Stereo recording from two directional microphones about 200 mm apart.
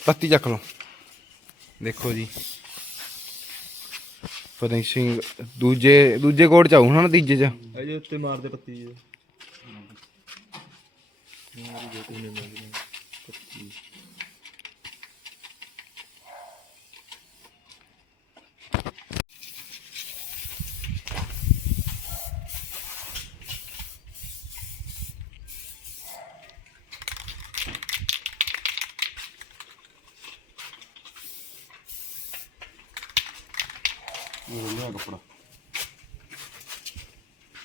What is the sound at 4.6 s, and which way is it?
Speech, 15° right (ahead or behind).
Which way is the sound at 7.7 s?
60° right (ahead or behind).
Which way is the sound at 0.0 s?
10° right (ahead or behind).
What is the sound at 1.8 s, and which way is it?
Speech, 5° right (ahead or behind).